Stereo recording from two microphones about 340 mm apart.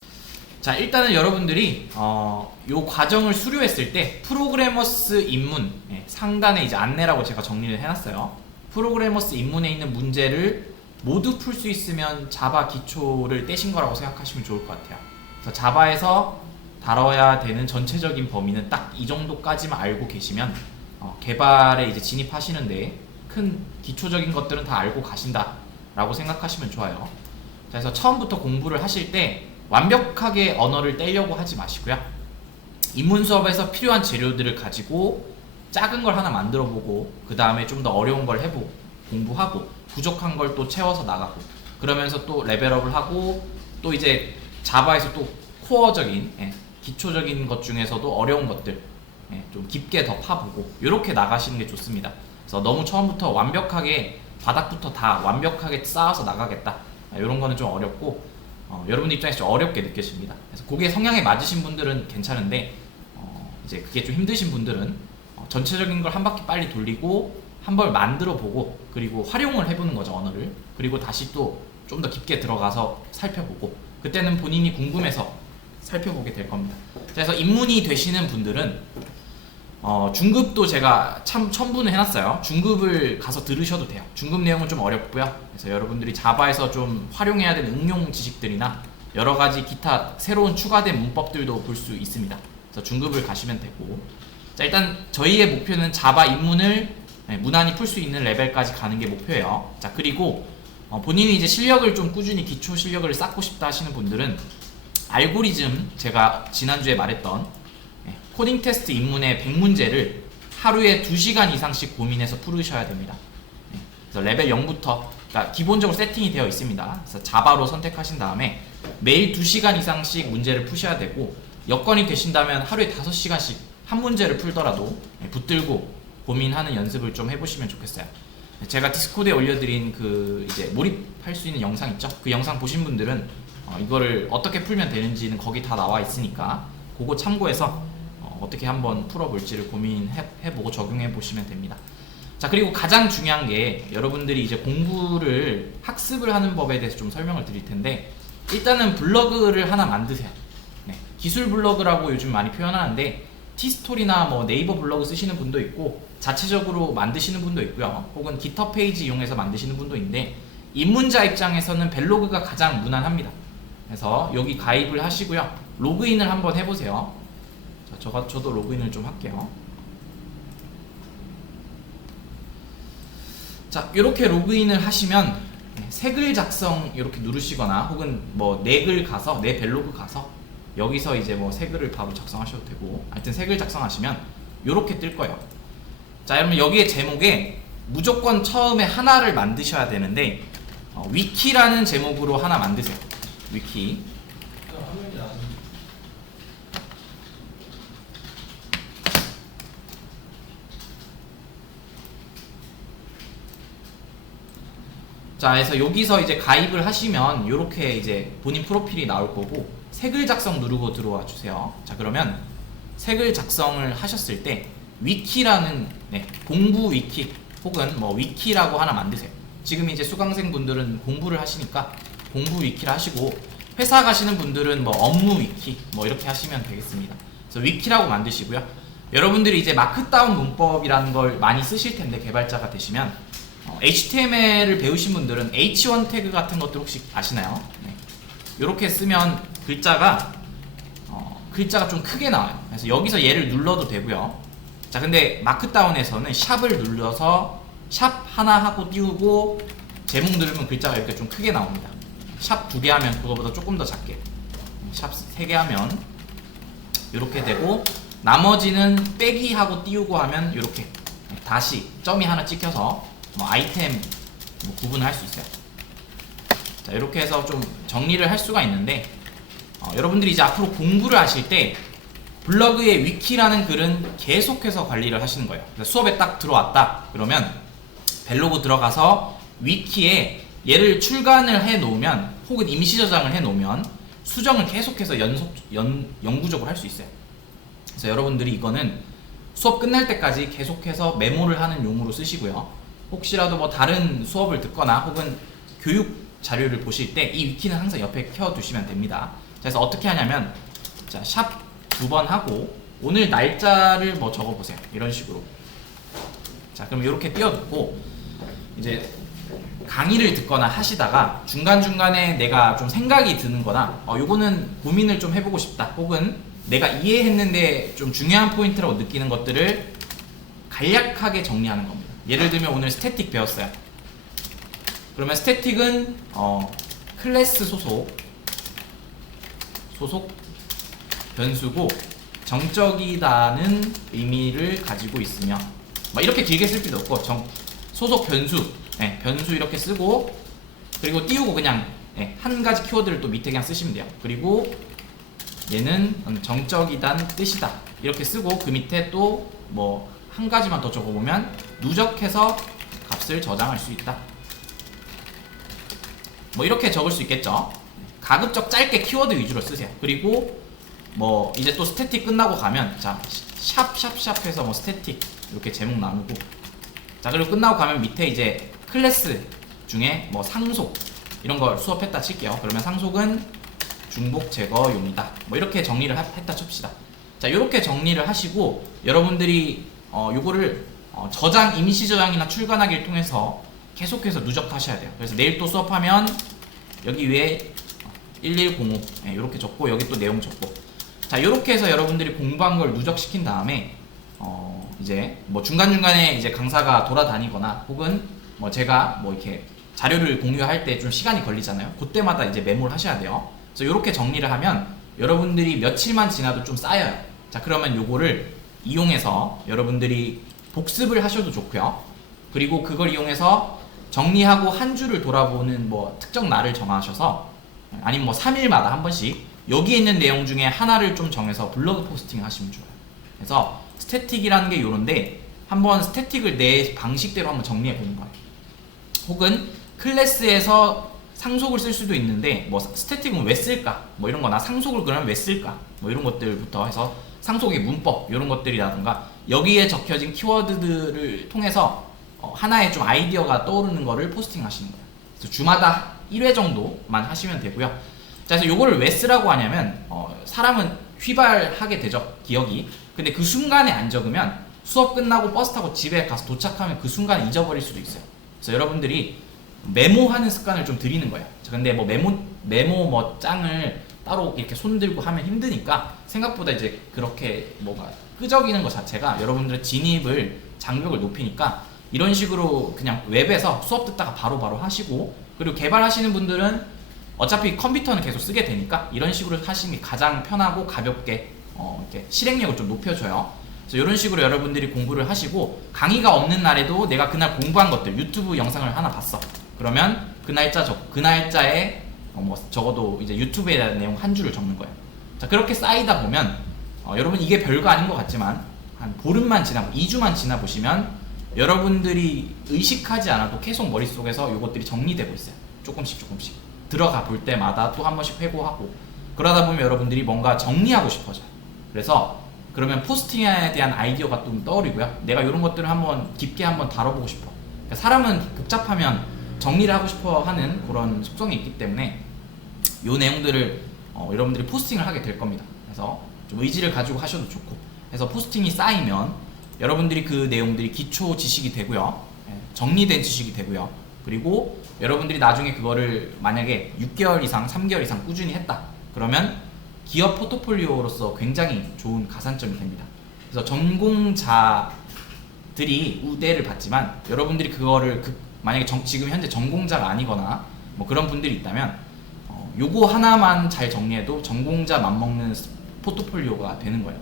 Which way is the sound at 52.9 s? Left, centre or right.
Left.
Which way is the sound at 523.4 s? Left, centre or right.
Left.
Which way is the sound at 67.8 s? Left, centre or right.
Left.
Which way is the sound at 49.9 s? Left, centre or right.
Left.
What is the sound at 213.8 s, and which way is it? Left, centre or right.
Speech, left.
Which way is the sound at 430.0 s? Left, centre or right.
Left.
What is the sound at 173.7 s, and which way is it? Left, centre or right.
Speech, left.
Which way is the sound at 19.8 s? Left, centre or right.
Left.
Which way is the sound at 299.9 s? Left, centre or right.
Left.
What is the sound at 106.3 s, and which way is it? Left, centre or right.
Speech, left.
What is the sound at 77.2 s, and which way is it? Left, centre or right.
Speech, left.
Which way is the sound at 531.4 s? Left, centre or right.
Left.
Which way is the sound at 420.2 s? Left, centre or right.
Left.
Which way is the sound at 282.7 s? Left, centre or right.
Left.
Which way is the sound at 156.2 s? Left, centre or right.
Left.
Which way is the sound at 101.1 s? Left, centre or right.
Left.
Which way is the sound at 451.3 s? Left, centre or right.
Left.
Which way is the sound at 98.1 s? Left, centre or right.
Left.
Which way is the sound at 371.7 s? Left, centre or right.
Left.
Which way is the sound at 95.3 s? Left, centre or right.
Left.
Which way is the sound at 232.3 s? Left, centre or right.
Left.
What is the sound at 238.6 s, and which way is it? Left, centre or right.
Speech, left.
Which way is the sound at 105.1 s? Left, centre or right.
Left.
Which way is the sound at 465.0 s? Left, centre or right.
Left.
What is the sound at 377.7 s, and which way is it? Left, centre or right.
Speech, left.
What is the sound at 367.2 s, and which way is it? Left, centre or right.
Speech, left.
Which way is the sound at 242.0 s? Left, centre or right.
Left.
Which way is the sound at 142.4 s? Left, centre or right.
Left.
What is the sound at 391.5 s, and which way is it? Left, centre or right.
Speech, left.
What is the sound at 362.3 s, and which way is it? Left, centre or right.
Speech, left.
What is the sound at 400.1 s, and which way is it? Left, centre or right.
Speech, left.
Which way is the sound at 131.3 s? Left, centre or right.
Left.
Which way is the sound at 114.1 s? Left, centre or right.
Left.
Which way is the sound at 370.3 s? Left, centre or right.
Left.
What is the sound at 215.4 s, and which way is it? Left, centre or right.
Speech, left.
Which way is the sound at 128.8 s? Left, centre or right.
Left.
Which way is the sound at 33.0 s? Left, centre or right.
Left.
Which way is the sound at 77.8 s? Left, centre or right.
Left.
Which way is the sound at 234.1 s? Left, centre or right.
Left.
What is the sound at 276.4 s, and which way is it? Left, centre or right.
Speech, left.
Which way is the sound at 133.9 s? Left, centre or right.
Left.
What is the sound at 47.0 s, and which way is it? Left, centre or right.
A man's voice, left.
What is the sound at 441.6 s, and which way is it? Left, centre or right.
Speech, left.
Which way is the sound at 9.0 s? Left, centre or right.
Left.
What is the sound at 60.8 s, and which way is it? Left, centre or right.
A man's voice, left.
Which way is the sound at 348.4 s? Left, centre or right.
Left.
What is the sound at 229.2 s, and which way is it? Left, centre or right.
Speech, left.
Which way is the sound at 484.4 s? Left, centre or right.
Left.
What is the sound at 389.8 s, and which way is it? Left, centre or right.
Speech, left.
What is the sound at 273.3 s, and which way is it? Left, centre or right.
Speech, left.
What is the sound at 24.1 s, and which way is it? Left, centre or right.
Speech, left.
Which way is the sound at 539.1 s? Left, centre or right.
Left.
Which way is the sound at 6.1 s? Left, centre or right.
Left.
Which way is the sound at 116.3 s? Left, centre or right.
Left.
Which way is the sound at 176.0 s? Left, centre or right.
Left.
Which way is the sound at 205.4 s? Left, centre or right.
Left.